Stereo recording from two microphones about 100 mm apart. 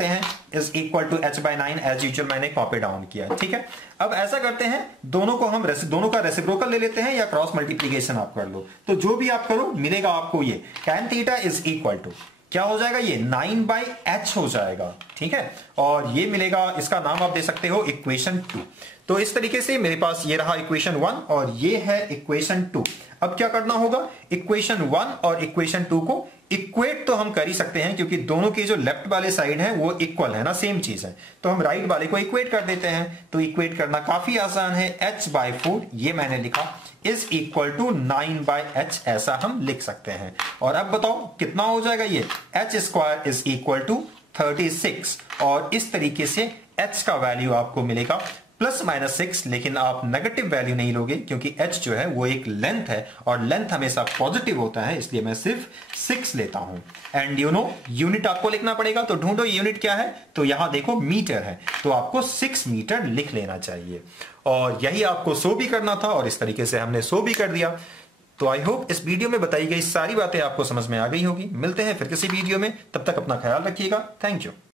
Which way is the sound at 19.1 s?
15° right (ahead or behind).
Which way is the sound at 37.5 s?
20° right (ahead or behind).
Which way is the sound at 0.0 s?
15° right (ahead or behind).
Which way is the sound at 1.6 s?
20° right (ahead or behind).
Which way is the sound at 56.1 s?
15° right (ahead or behind).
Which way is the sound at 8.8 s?
20° right (ahead or behind).